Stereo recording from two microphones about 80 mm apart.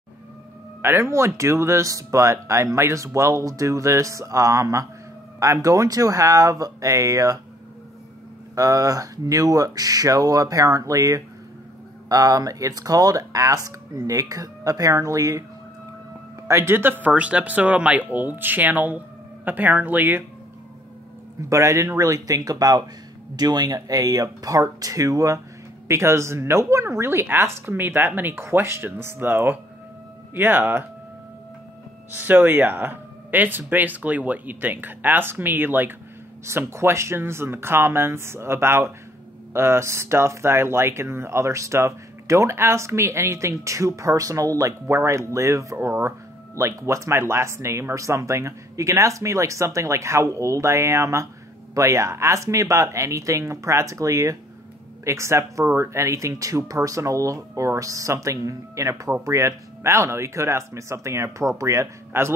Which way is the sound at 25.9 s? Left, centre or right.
Right.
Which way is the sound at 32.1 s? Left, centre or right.
Right.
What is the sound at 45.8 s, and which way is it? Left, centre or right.
Speech, right.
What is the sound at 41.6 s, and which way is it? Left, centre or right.
Speech, right.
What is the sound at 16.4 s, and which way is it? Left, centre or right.
Speech, right.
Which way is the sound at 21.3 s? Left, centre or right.
Right.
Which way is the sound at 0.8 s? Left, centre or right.
Right.